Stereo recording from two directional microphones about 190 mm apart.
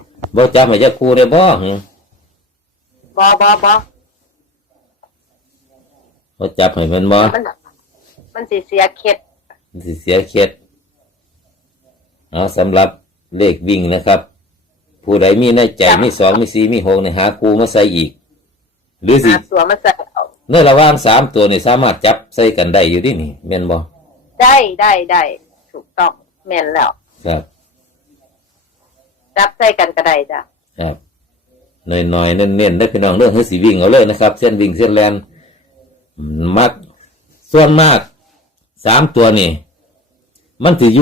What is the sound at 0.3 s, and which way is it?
Speech, 30° left (ahead or behind).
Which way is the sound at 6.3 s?
30° left (ahead or behind).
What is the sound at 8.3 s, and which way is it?
Speech, 45° left (ahead or behind).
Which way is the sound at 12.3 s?
30° left (ahead or behind).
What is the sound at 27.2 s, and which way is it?
Speech, 30° left (ahead or behind).